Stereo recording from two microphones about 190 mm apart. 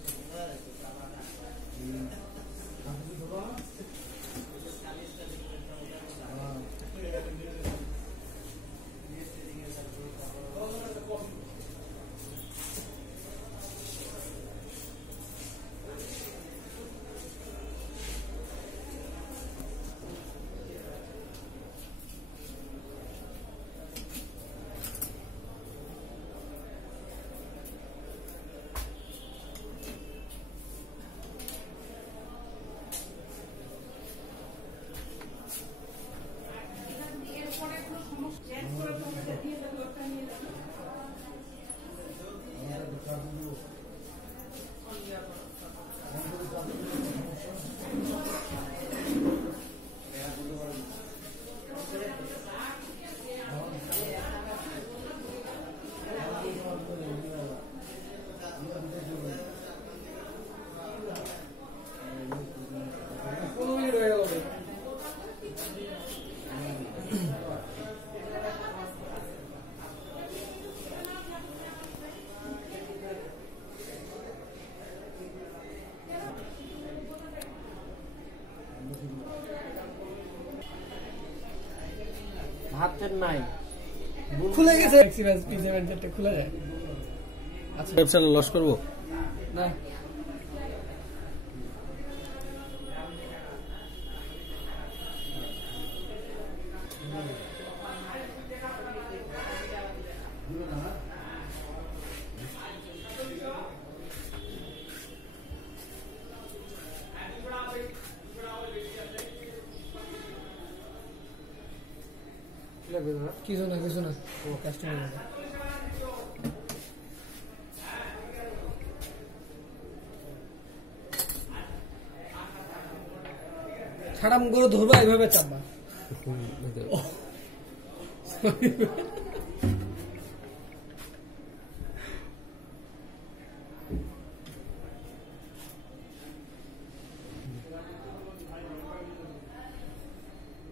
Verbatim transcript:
হাতের নাই খুলে গেছে এক্সপেরিয়েন্স পি সেভেন্টি খুলে যায়। আচ্ছা ব্যবসা লস করব না, কিছু না কিছু না ও কাস্টমার ছাড়াম গরু ধরবা এইভাবে চাপবা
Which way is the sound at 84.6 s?
35° right (ahead or behind).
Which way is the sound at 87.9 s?
15° left (ahead or behind).